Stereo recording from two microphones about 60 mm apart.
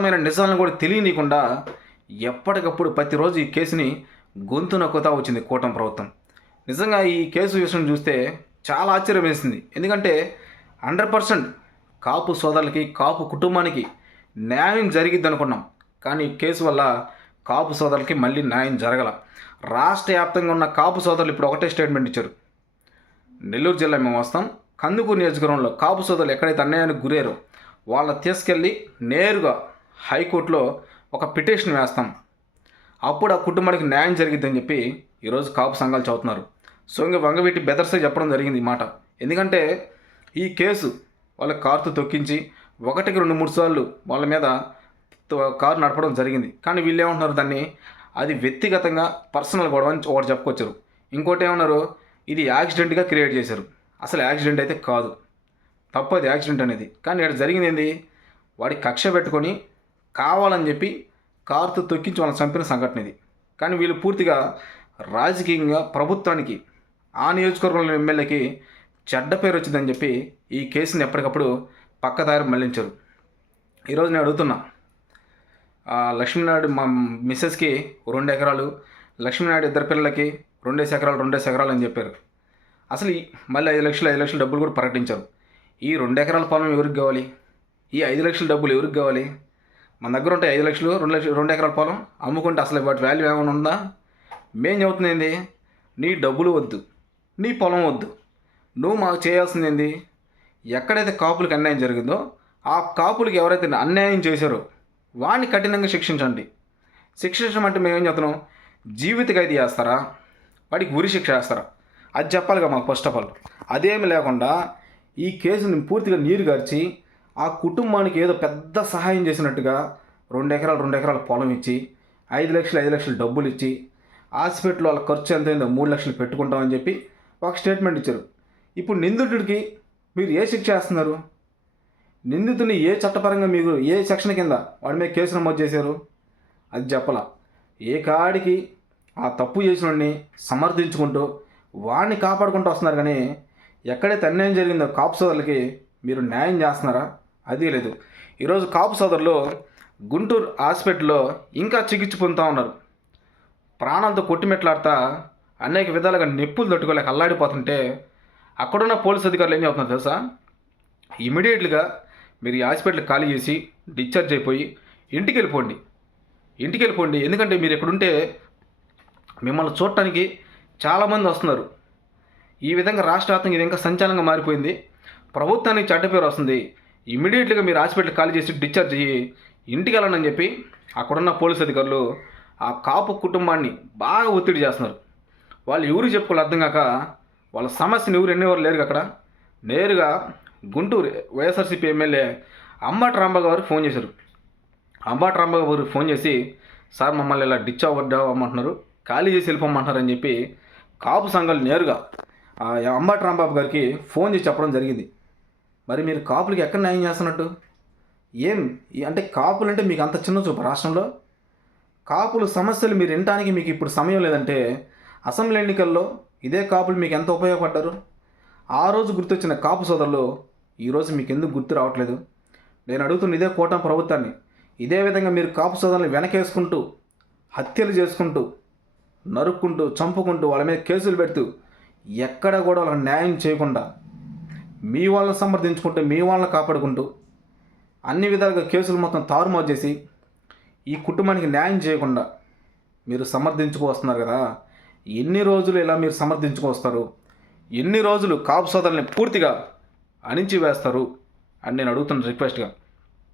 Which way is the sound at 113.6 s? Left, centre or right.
Right.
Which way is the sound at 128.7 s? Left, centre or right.
Centre.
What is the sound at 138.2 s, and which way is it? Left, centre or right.
Speech, right.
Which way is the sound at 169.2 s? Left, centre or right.
Right.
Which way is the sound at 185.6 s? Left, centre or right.
Right.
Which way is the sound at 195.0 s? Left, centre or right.
Right.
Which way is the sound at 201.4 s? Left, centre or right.
Right.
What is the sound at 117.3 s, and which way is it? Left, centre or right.
Speech, centre.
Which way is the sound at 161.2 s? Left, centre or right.
Right.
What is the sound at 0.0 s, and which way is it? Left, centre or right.
Speech, right.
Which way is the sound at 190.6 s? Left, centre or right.
Right.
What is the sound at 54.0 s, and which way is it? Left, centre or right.
Speech, right.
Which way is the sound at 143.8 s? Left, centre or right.
Centre.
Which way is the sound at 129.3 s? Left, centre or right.
Right.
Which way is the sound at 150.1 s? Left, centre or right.
Right.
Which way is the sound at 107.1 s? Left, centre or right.
Right.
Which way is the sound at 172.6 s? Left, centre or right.
Right.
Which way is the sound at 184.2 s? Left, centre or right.
Right.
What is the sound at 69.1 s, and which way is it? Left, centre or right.
Speech, right.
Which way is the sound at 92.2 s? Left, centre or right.
Right.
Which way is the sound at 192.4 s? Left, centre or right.
Right.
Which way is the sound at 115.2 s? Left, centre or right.
Right.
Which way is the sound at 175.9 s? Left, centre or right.
Right.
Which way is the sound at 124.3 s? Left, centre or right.
Centre.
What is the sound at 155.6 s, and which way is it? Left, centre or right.
Speech, right.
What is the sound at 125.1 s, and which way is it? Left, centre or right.
Speech, right.